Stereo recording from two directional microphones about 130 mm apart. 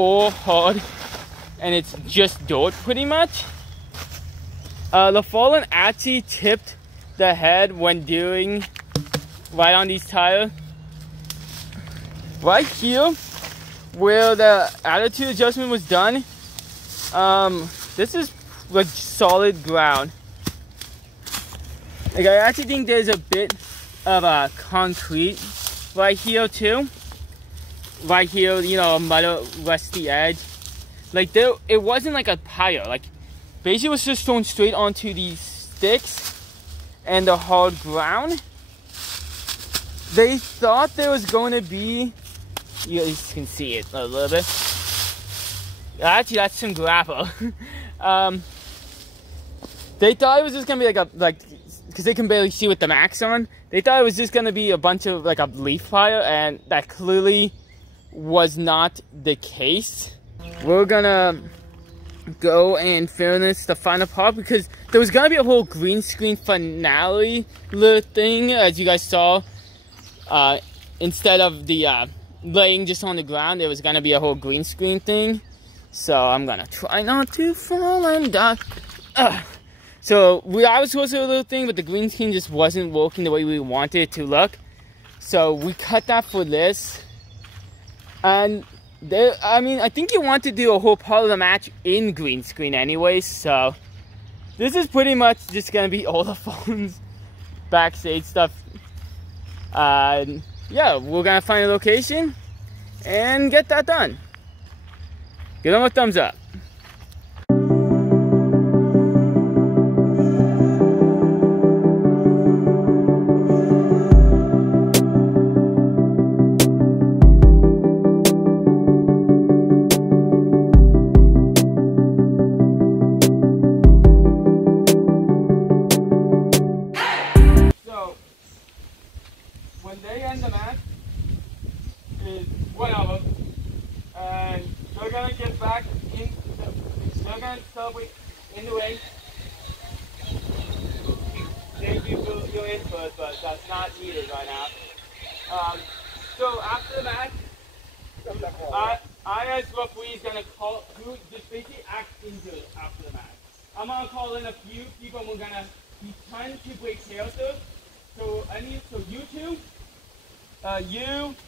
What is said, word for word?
all hard and it's just dirt pretty much. Uh, the Fallen actually tipped the head when doing right on these tires. Right here, where the attitude adjustment was done, um, this is like solid ground. Like I actually think there's a bit of a concrete right here too. Right here, you know, a mud rusty edge. Like there, it wasn't like a tire. Like basically, it was just thrown straight onto these sticks and the hard ground. They thought there was going to be, you guys can see it a little bit. Actually, that's some gravel. um, they thought it was just gonna be like a like, because they can barely see with the max on. They thought it was just gonna be a bunch of like a leaf fire, and that clearly was not the case. We're gonna go and finish the final part because there was gonna be a whole green screen finale little thing, as you guys saw. Uh, instead of the uh, laying just on the ground, there was gonna be a whole green screen thing. So I'm gonna try not to fall and die. Uh, so we I was supposed to do a little thing, but the green screen just wasn't working the way we wanted it to look. So we cut that for this. And there, I mean, I think you want to do a whole part of the match in green screen anyways. So this is pretty much just gonna be all the phones, backstage stuff. Uh, yeah, we're gonna find a location and get that done. Give them a thumbs up. So, when they end the match, is whatever. And they're gonna get back in, the, they're gonna celebrate in the ring. Thank you for your input, but that's not needed right now. Um, so after the match, I, I as referee is gonna call, do just basically act injured after the match. I'm gonna call in a few people and we're gonna be trying to break characters. So I need, so you two, uh, you,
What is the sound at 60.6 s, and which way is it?
Speech, 20° left (ahead or behind).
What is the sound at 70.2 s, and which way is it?
Speech, 35° left (ahead or behind).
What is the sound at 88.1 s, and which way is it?
Speech, 30° left (ahead or behind).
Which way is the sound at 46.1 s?
15° left (ahead or behind).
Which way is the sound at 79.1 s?
15° left (ahead or behind).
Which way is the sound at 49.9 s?
35° left (ahead or behind).